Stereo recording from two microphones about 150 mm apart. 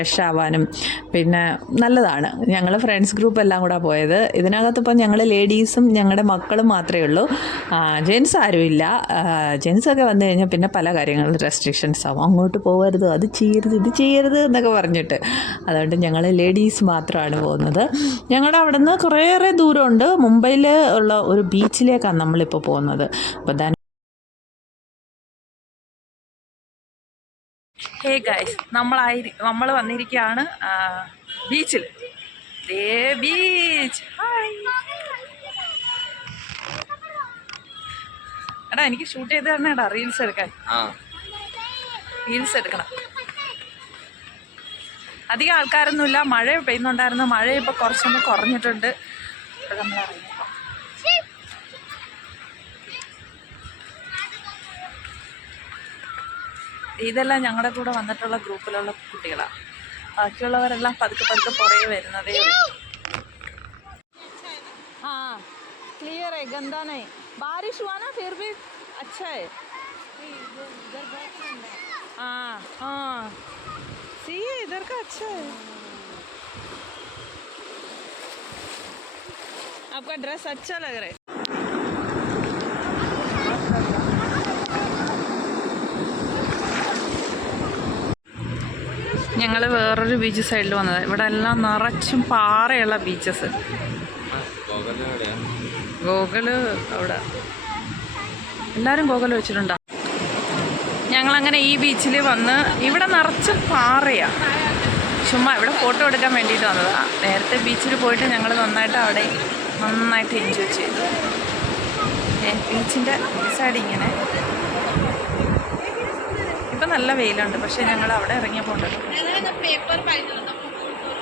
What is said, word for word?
Fresh ആവാനും പിന്നെ നല്ലതാണ്. ഞങ്ങൾ ഫ്രണ്ട്സ് ഗ്രൂപ്പ് എല്ലാം കൂടെ പോയത്. ഇതിനകത്തിപ്പം ഞങ്ങൾ ലേഡീസും ഞങ്ങളുടെ മക്കളും മാത്രമേ ഉള്ളൂ. ജെൻസ് ആരുമില്ല. ജെൻസൊക്കെ വന്നു കഴിഞ്ഞാൽ പിന്നെ പല കാര്യങ്ങളും റെസ്ട്രിക്ഷൻസ് ആവും. അങ്ങോട്ട് പോകരുത്, അത് ചെയ്യരുത്, ഇത് ചെയ്യരുത് എന്നൊക്കെ പറഞ്ഞിട്ട്. അതുകൊണ്ട് ഞങ്ങൾ ലേഡീസ് മാത്രമാണ് പോകുന്നത്. ഞങ്ങളുടെ അവിടെ നിന്ന് കുറേയേറെ ദൂരമുണ്ട്. മുംബൈയിൽ ഉള്ള ഒരു ബീച്ചിലേക്കാണ് നമ്മളിപ്പോൾ പോകുന്നത്. അപ്പോൾ ഹേ ഗൈസ്, നമ്മളായി നമ്മൾ വന്നിരിക്കുകയാണ് ബീച്ചിൽ. ദേ ബീച്ച്. ഹായ് എടാ, എനിക്ക് ഷൂട്ട് ചെയ്ത് തന്നെ എടാ റീൽസ് എടുക്കാൻ. റീൽസ് എടുക്കണം. അധികം ആൾക്കാരൊന്നുമില്ല. മഴ പെയ്യുന്നുണ്ടായിരുന്നു. മഴ ഇപ്പോൾ കുറച്ചൊന്ന് കുറഞ്ഞിട്ടുണ്ട്. ഇപ്പോൾ നമ്മളറിയാം ഇതെല്ലാം ഞങ്ങളുടെ കൂടെ വന്നിട്ടുള്ള ഗ്രൂപ്പിലുള്ള കുട്ടികളാണ്. ബാക്കിയുള്ളവരെല്ലാം പതുക്കെ പതുക്കെ പുറകെ വരുന്നതേ ഉള്ളൂ. हाँ क्लियर है, गंदा नहीं. बारिश हुआ ना फिर भी अच्छा है. हाँ हाँ सी इधर का अच्छा है. आपका ड्रेस अच्छा लग रहा है. ഞങ്ങൾ വേറൊരു ബീച്ച് സൈഡിൽ വന്നത്. ഇവിടെ എല്ലാം നിറച്ചും പാറയുള്ള ബീച്ചസ്. ഗോഗല് അവിടെ എല്ലാവരും ഗോഗല് വെച്ചിട്ടുണ്ടോ? ഞങ്ങളങ്ങനെ ഈ ബീച്ചിൽ വന്ന് ഇവിടെ നിറച്ചും പാറയാണ്. ചുമ്മാ ഇവിടെ ഫോട്ടോ എടുക്കാൻ വേണ്ടിയിട്ട് വന്നതാണ്. നേരത്തെ ബീച്ചിൽ പോയിട്ട് ഞങ്ങൾ നന്നായിട്ട് അവിടെ നന്നായിട്ട് എൻജോയ് ചെയ്തു. ബീച്ചിൻ്റെ സൈഡ് ഇങ്ങനെ ഇപ്പം നല്ല വെയിലുണ്ട്. പക്ഷെ ഞങ്ങൾ അവിടെ ഇറങ്ങിയപ്പോൾ ഉണ്ടല്ലോ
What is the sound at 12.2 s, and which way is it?
Speech, 35° left (ahead or behind).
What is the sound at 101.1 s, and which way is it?
A woman's voice, centre (ahead or behind).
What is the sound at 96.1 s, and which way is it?
Speech, 10° left (ahead or behind).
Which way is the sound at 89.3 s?
Centre (ahead or behind).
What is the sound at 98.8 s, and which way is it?
Speech, 5° left (ahead or behind).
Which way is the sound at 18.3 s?
45° left (ahead or behind).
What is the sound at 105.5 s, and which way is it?
Speech, 5° left (ahead or behind).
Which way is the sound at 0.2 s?
55° left (ahead or behind).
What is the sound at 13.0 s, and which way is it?
Speech, 50° left (ahead or behind).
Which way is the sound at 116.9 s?
5° left (ahead or behind).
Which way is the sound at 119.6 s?
65° left (ahead or behind).